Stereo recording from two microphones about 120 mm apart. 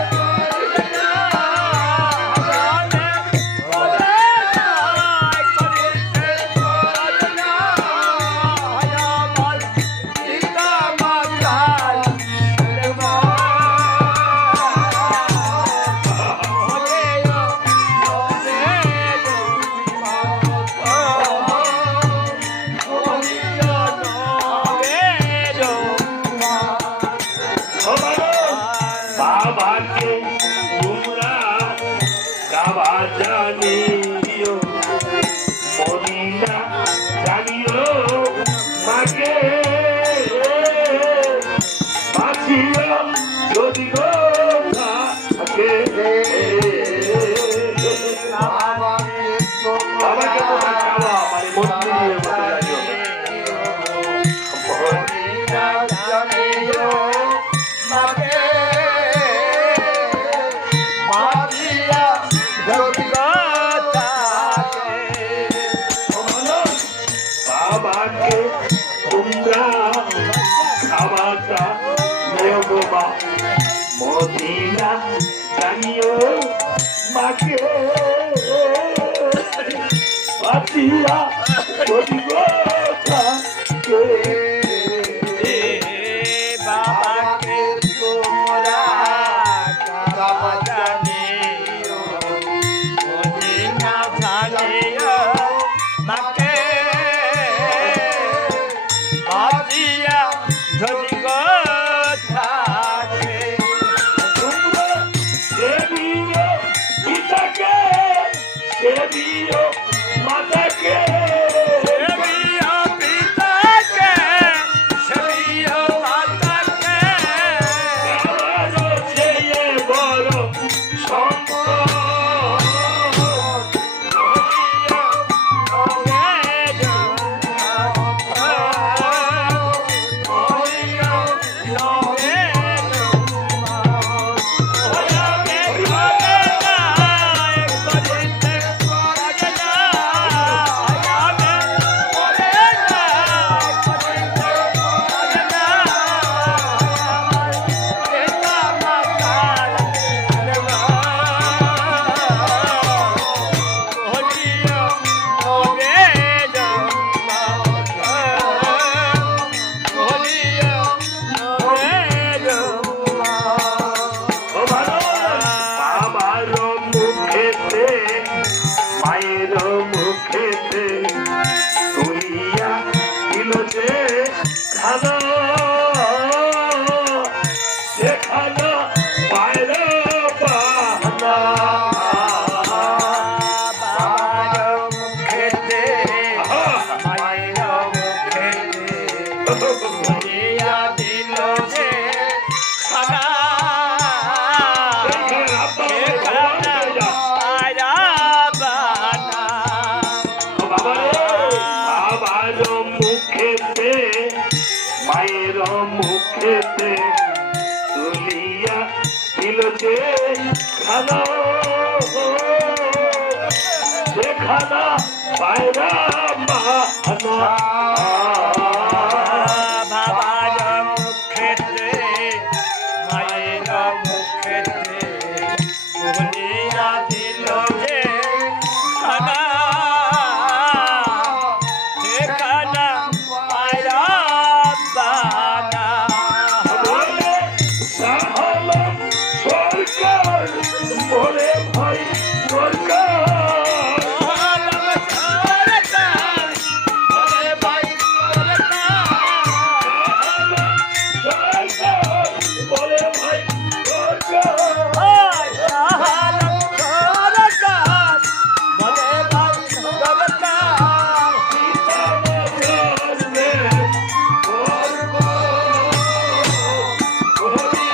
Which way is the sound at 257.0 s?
25° right (ahead or behind).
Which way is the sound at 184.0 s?
20° right (ahead or behind).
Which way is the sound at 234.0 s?
5° right (ahead or behind).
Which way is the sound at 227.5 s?
20° left (ahead or behind).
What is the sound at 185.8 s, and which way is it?
Music, 15° right (ahead or behind).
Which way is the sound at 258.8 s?
25° right (ahead or behind).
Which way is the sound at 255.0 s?
15° right (ahead or behind).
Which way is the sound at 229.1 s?
5° right (ahead or behind).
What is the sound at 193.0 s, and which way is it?
Music, 35° right (ahead or behind).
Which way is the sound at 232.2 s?
5° left (ahead or behind).